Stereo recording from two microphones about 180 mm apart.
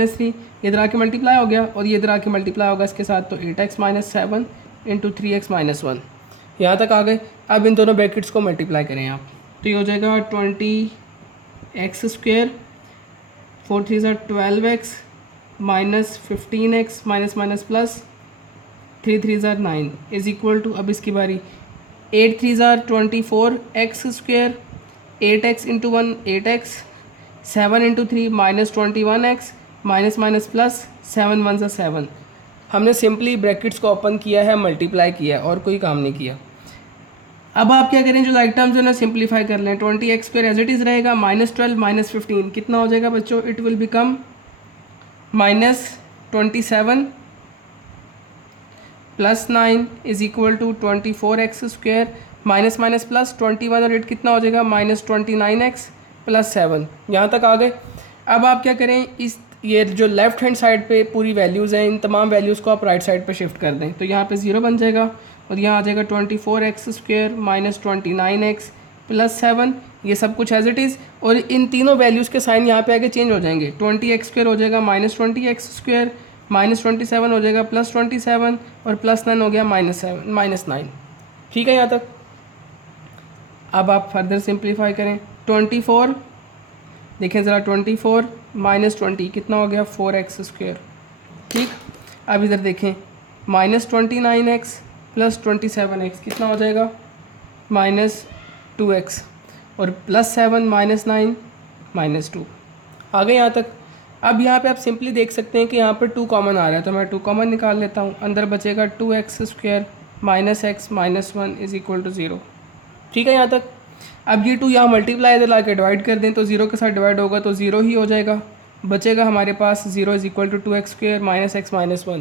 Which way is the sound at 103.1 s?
40° right (ahead or behind).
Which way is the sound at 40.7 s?
50° right (ahead or behind).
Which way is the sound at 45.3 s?
50° right (ahead or behind).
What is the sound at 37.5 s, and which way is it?
A man's voice, 50° right (ahead or behind).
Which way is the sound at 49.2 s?
50° right (ahead or behind).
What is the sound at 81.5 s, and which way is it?
Speech, 40° right (ahead or behind).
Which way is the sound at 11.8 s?
50° right (ahead or behind).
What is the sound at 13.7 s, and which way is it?
A man's voice, 50° right (ahead or behind).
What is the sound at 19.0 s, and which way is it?
A man's voice, 50° right (ahead or behind).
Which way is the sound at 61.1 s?
40° right (ahead or behind).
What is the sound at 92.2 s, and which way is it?
A woman's voice, 55° right (ahead or behind).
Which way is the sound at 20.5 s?
50° right (ahead or behind).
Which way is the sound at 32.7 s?
40° right (ahead or behind).